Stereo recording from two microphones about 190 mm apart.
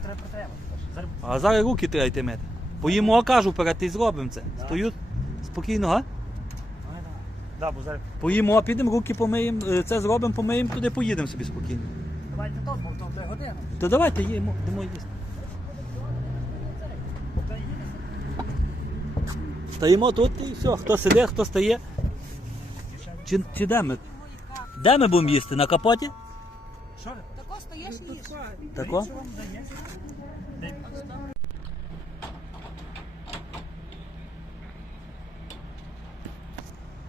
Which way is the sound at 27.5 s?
20° left (ahead or behind).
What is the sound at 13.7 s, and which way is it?
Speech, 10° left (ahead or behind).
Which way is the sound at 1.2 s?
Centre (ahead or behind).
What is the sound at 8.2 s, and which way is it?
Speech, 10° left (ahead or behind).